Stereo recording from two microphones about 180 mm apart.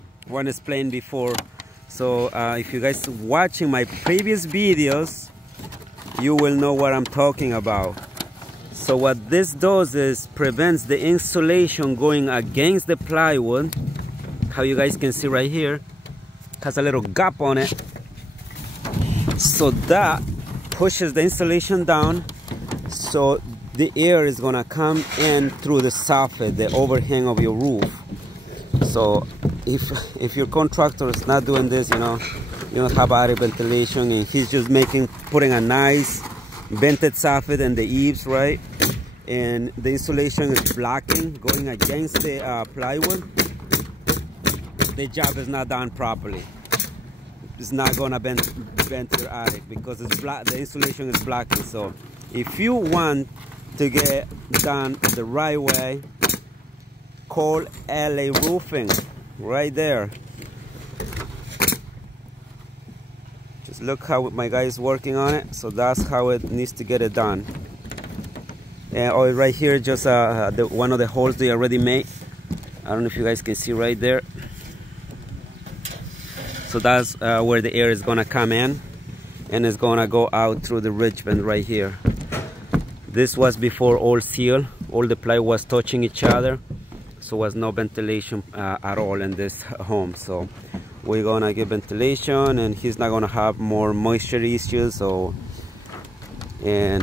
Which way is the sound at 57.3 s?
20° right (ahead or behind).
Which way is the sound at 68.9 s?
15° right (ahead or behind).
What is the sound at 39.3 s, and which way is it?
Speech, 20° right (ahead or behind).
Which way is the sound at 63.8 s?
15° right (ahead or behind).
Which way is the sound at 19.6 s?
5° right (ahead or behind).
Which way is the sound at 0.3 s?
10° right (ahead or behind).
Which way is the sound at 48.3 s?
65° left (ahead or behind).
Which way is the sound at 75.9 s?
90° right.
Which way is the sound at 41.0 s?
70° left (ahead or behind).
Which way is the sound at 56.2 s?
60° left (ahead or behind).